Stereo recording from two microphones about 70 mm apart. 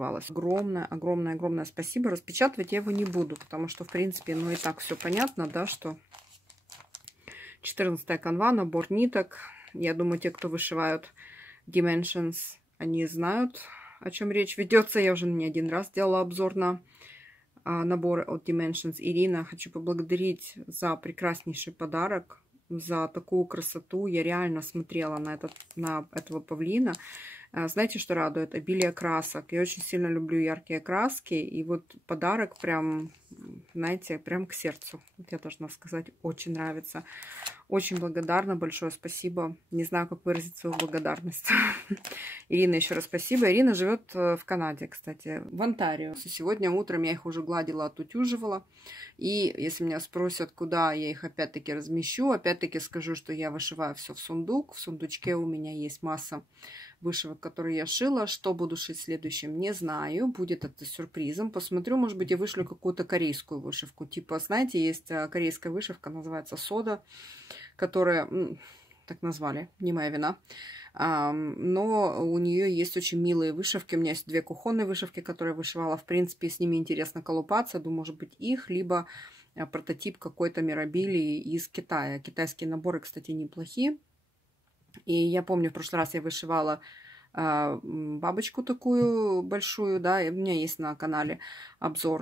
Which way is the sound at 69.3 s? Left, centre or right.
Right.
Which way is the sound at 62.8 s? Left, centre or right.
Right.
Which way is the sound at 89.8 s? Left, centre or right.
Right.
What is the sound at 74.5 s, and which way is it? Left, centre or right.
Speech, right.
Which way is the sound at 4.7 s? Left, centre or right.
Right.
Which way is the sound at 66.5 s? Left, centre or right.
Right.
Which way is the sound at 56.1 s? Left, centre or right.
Right.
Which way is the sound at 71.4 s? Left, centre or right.
Right.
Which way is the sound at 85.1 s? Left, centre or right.
Right.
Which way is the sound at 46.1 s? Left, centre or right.
Right.